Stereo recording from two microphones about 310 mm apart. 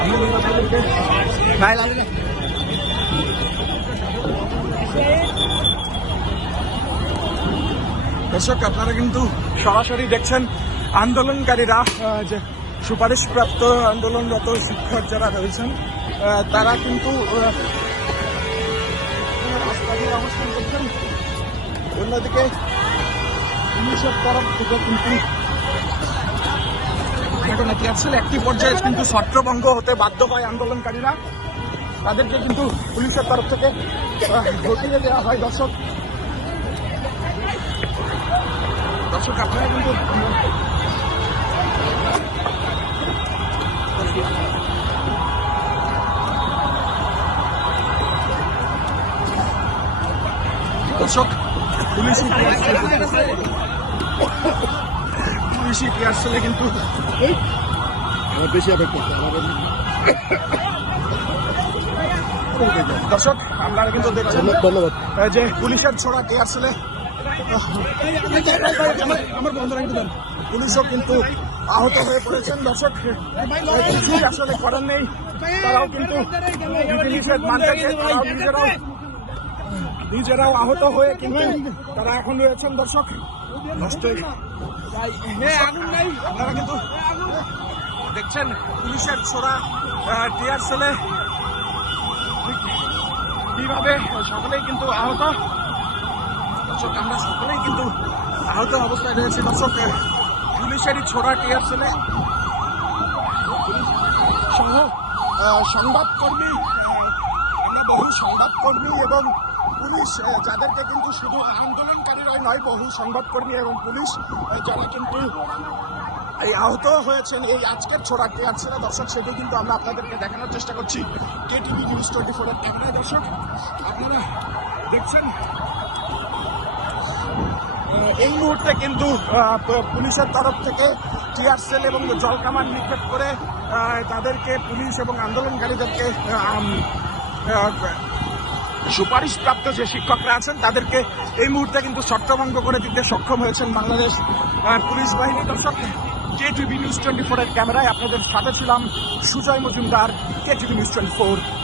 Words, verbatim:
काय लागलं দর্শক, আপনারা কিন্তু সরাসরি দেখছেন আন্দোলনকারীরা যে সুপারিশপ্রাপ্ত আন্দোলনরত শিক্ষক যারা রয়েছেন তারা কিন্তু অবস্থান করছেন। অন্যদিকে পুলিশের তরফ থেকে কিন্তু আসলে একটি পর্যায়ে কিন্তু ছত্রভঙ্গ হতে বাধ্য হয় আন্দোলনকারীরা, তাদেরকে কিন্তু পুলিশের তরফ থেকে হটিয়ে দেওয়া হয়। দর্শক দর্শক আপনারা কিন্তু দর্শক পুলিশি পুলিশি কি আসলে কিন্তু বেশি দর্শক আপনারা কিন্তু দেখছেন যে পুলিশের ছোড়া কে আসলে আমার বন্ধুরা কিন্তু পুলিশও কিন্তু আহত হয়ে পড়েছেন। দর্শক কিছুই আসলে করার নেই, তারাও কিন্তু নিজেরাও নিজেরাও আহত হয়ে কিন্তু তারা এখন রয়েছেন। দর্শক আপনারা কিন্তু দেখছেন পুলিশের ছোড়া টিয়ার সেলে কিভাবে সকলেই কিন্তু আহত। দর্শক আমরা সকলেই কিন্তু আহত অবস্থায় রয়েছে। দর্শক পুলিশেরই ছোড়া টিয়ার সেলে সহ সংবাদকর্মী বহু সংবাদকর্মী এবং পুলিশ যাদেরকে কিন্তু শুধু আন্দোলনকারীরাই নয়, বহু সংবাদকর্মী এবং পুলিশ যারা কিন্তু এই আহত হয়েছেন এই আজকের ছোড়া টিয়ার সেলে। দর্শক সেটি কিন্তু আমরা আপনাদেরকে দেখানোর চেষ্টা করছি কেটিভি নিউজ টোয়েন্টি ফোর এর ক্যামেরায়। দর্শক আপনারা দেখছেন এই মুহূর্তে কিন্তু পুলিশের তরফ থেকে টিয়ার সেল এবং জলকামান নিক্ষেপ করে তাদেরকে পুলিশ এবং আন্দোলনকারীদেরকে সুপারিশপ্রাপ্ত যে শিক্ষকরা আছেন তাদেরকে এই মুহূর্তে কিন্তু ছত্রভঙ্গ করে দিতে সক্ষম হয়েছেন বাংলাদেশ পুলিশ বাহিনী। দর্শক কেটিভি নিউজ টোয়েন্টি ফোর এর ক্যামেরায় আপনাদের সাথে ছিলাম Sujoy Majumdar, KTV news twenty four.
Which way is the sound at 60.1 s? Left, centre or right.
Left.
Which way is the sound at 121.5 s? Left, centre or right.
Centre.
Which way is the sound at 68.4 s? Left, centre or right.
Centre.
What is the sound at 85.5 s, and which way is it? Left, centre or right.
Speech, left.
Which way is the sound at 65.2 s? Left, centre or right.
Centre.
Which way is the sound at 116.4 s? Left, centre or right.
Centre.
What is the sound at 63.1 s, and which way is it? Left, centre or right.
Speech, centre.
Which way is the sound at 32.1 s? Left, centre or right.
Centre.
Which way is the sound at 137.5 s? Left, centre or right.
Centre.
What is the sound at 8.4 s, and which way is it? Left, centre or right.
Speech, centre.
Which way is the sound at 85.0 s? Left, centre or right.
Centre.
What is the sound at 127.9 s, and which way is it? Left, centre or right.
A man's voice, centre.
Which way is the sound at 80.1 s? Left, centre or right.
Centre.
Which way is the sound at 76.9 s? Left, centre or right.
Centre.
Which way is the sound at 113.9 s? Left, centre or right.
Centre.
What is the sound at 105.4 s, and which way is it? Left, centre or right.
Speech, centre.